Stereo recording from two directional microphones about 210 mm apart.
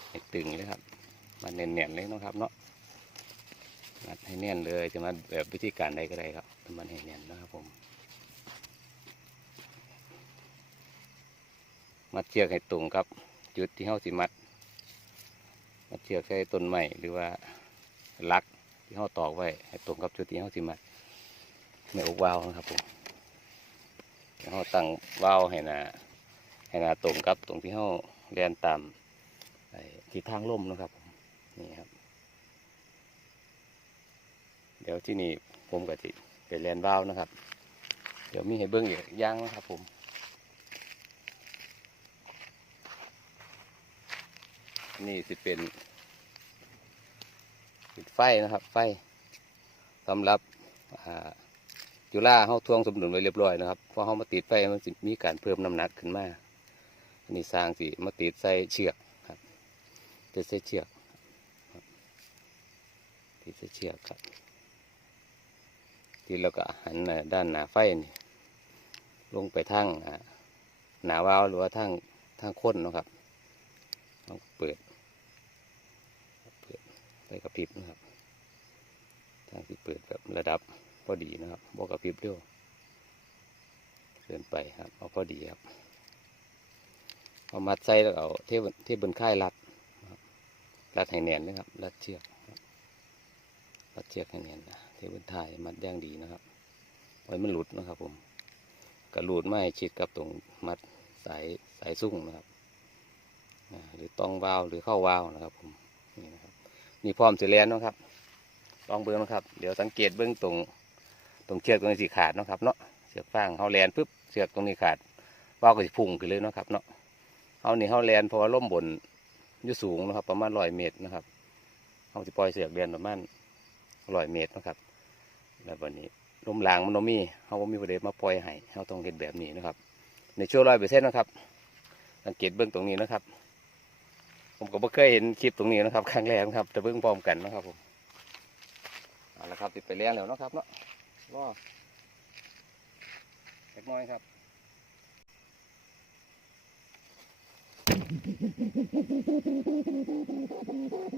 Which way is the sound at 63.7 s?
20° left (ahead or behind).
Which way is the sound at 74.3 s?
15° left (ahead or behind).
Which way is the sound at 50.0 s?
15° left (ahead or behind).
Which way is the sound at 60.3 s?
20° left (ahead or behind).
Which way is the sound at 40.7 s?
40° right (ahead or behind).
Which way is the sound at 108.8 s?
10° left (ahead or behind).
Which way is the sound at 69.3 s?
15° left (ahead or behind).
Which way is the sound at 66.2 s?
20° left (ahead or behind).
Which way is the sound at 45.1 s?
10° left (ahead or behind).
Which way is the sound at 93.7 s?
20° left (ahead or behind).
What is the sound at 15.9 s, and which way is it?
Speech, 5° left (ahead or behind).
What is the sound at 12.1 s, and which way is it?
Speech, 5° left (ahead or behind).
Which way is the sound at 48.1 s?
15° left (ahead or behind).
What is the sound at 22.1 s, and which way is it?
Speech, 10° right (ahead or behind).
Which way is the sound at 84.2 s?
15° left (ahead or behind).